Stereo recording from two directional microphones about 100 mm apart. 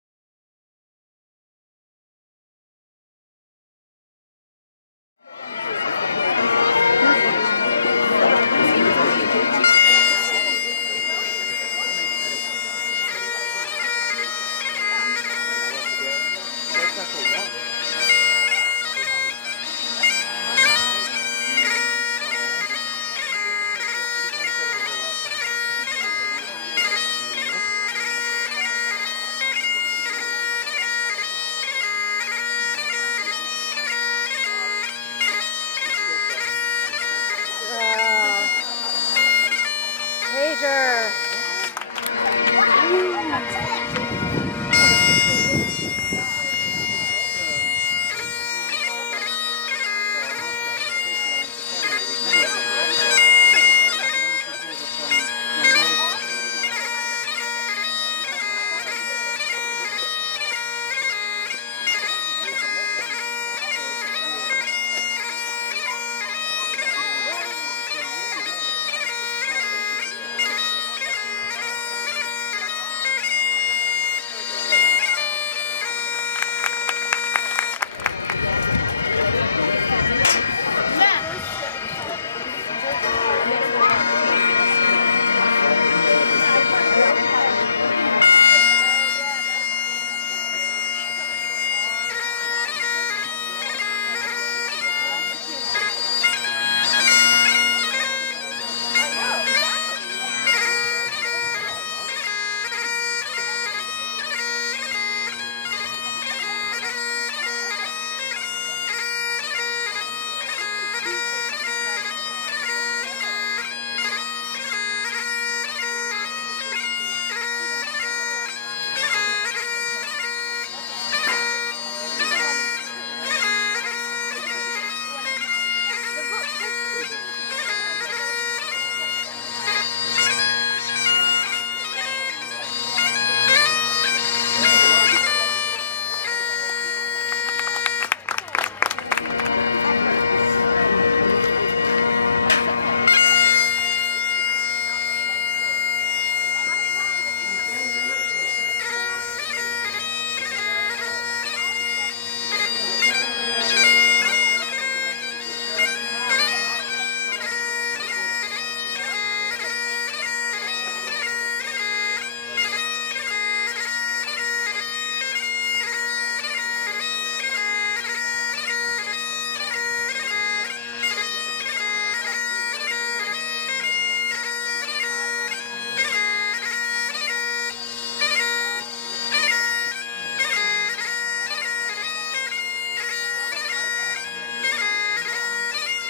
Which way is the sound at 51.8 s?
15° left (ahead or behind).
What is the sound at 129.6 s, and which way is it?
Bagpipes, 20° left (ahead or behind).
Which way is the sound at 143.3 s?
20° left (ahead or behind).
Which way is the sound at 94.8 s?
15° left (ahead or behind).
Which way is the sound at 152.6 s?
15° left (ahead or behind).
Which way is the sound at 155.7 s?
15° left (ahead or behind).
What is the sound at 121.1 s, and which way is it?
Bagpipes, 15° left (ahead or behind).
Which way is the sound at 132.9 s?
20° left (ahead or behind).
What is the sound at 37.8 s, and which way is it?
Bagpipes, 15° left (ahead or behind).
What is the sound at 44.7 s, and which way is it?
Bagpipes, 15° left (ahead or behind).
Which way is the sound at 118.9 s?
15° left (ahead or behind).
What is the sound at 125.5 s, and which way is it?
Bagpipes, 15° left (ahead or behind).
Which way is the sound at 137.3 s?
15° left (ahead or behind).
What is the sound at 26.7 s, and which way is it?
Bagpipes, 15° left (ahead or behind).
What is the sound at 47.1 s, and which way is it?
Bagpipes, 15° left (ahead or behind).